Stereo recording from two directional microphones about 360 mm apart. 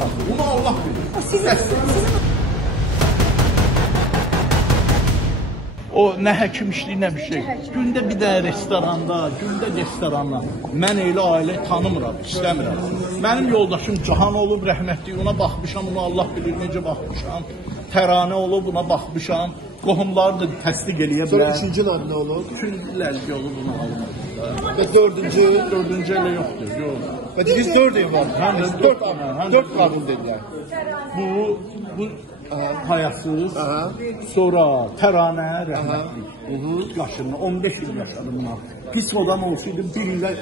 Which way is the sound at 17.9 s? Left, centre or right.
Centre.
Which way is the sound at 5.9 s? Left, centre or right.
Centre.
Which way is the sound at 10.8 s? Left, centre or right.
Centre.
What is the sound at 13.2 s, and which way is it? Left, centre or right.
A man's voice, centre.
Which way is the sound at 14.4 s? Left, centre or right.
Right.